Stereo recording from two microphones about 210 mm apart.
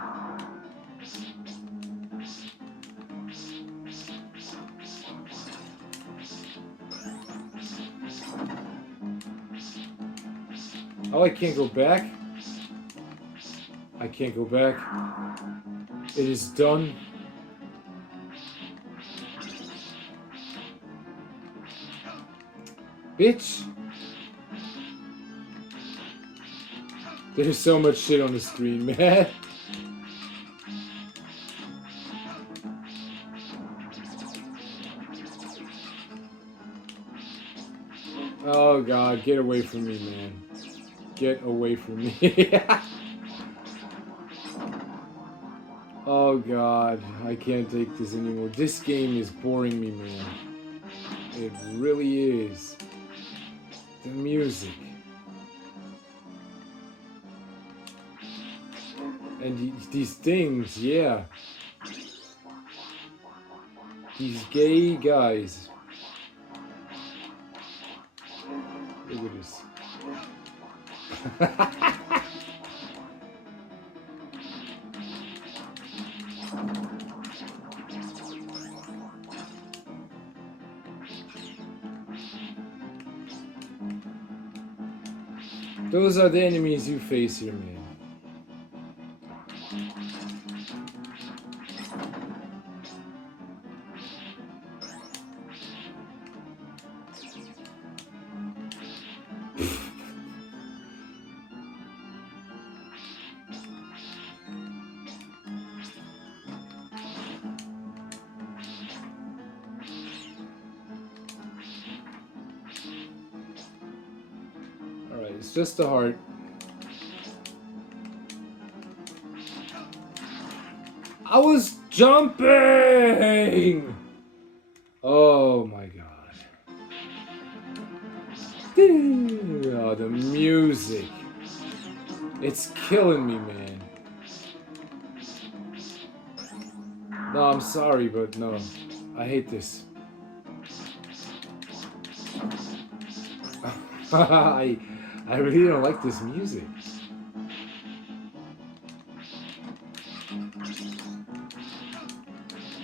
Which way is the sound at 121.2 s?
40° left (ahead or behind).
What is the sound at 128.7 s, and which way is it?
Music, 45° left (ahead or behind).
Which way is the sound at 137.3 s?
40° left (ahead or behind).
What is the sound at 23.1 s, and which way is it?
Speech, 40° left (ahead or behind).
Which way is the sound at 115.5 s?
45° left (ahead or behind).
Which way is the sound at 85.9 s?
40° left (ahead or behind).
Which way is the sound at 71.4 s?
45° left (ahead or behind).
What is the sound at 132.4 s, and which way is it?
Speech, 40° left (ahead or behind).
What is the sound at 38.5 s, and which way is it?
Music, 45° left (ahead or behind).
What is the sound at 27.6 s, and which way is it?
Speech, 45° left (ahead or behind).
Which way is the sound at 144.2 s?
40° left (ahead or behind).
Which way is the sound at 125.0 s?
40° left (ahead or behind).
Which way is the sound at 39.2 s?
40° left (ahead or behind).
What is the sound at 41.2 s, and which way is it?
Speech, 40° left (ahead or behind).